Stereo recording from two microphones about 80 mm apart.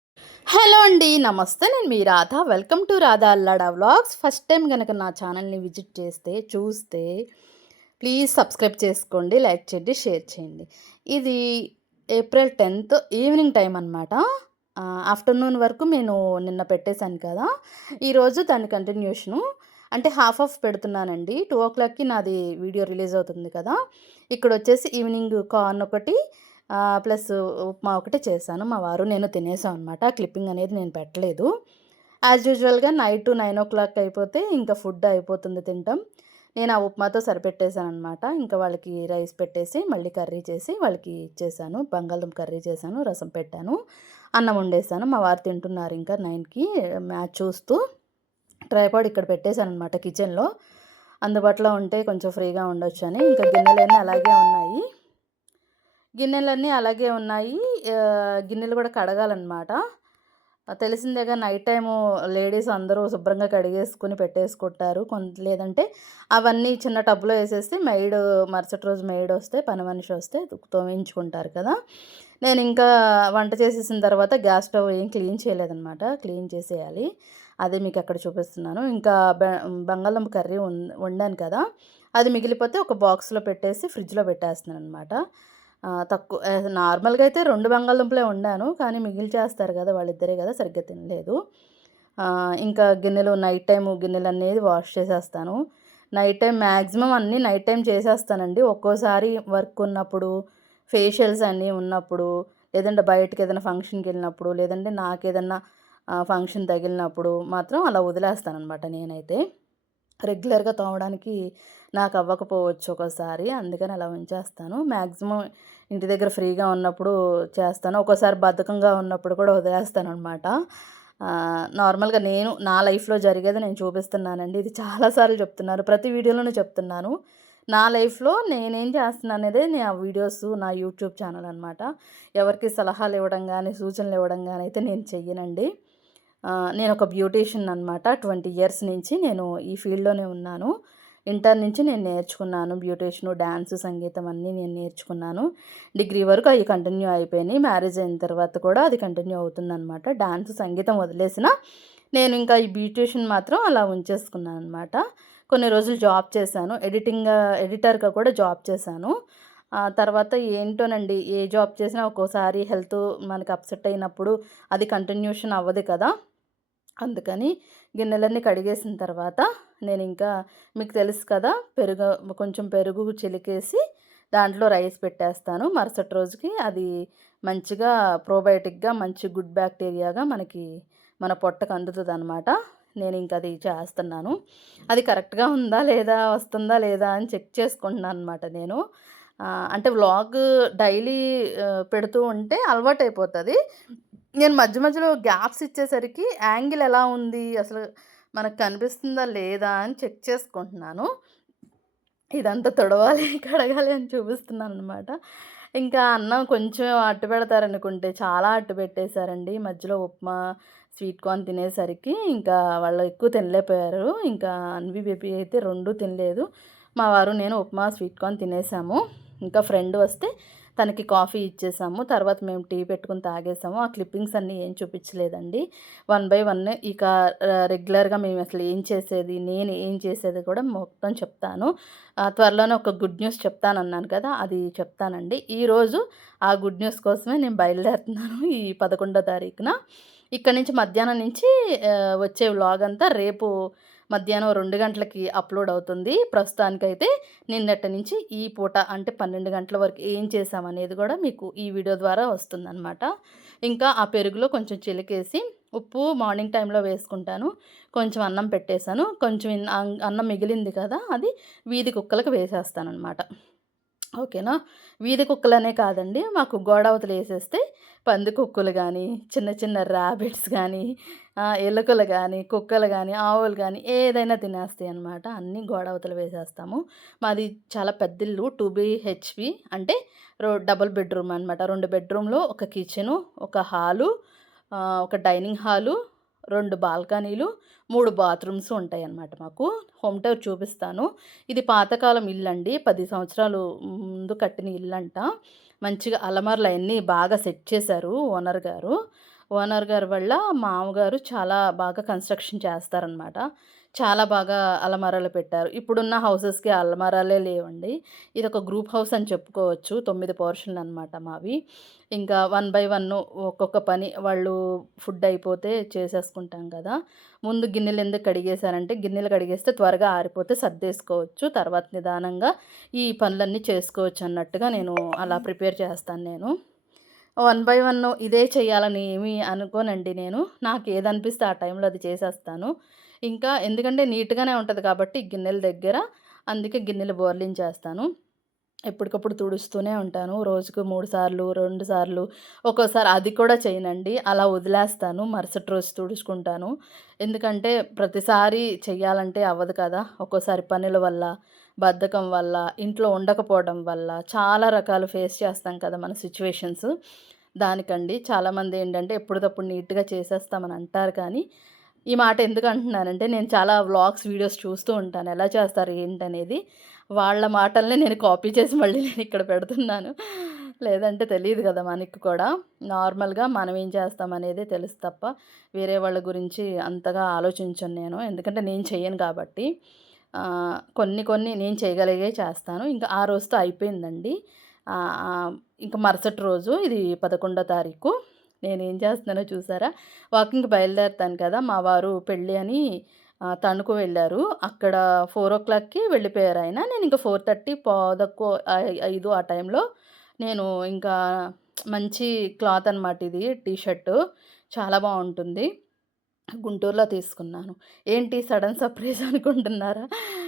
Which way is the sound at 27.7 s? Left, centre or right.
Right.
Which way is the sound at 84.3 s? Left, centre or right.
Right.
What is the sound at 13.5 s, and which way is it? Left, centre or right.
A woman's voice, right.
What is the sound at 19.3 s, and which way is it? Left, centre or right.
Speech, right.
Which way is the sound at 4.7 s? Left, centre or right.
Right.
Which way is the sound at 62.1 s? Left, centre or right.
Right.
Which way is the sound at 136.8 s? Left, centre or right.
Right.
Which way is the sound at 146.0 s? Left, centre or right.
Right.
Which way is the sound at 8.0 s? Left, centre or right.
Right.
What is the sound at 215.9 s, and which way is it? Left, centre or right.
A woman's voice, right.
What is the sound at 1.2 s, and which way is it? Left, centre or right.
A woman's voice, right.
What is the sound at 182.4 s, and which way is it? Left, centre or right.
A woman's voice, right.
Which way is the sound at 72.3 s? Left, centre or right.
Right.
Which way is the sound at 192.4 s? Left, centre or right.
Right.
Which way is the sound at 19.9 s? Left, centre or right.
Right.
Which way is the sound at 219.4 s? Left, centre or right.
Centre.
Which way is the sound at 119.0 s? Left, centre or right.
Right.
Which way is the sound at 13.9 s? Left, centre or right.
Right.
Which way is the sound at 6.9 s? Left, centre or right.
Right.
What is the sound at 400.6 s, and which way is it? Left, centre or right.
Speech, centre.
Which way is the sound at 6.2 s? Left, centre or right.
Right.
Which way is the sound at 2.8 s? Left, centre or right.
Right.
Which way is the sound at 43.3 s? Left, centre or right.
Right.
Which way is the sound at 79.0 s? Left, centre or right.
Right.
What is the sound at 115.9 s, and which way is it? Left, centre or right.
A woman's voice, right.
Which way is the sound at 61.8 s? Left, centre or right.
Right.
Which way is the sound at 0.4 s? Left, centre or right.
Right.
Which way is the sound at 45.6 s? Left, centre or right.
Right.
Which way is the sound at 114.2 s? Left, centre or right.
Right.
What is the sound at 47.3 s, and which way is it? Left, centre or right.
Speech, right.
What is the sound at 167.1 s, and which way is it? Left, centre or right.
A woman's voice, right.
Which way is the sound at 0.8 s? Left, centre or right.
Right.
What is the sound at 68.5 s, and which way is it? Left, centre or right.
A woman's voice, right.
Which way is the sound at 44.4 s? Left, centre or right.
Right.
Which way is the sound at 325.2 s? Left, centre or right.
Right.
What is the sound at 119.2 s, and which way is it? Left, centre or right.
A woman's voice, right.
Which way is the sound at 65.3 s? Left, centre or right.
Right.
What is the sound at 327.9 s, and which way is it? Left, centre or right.
A woman's voice, right.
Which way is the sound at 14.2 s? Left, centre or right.
Right.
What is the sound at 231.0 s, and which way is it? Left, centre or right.
Speech, centre.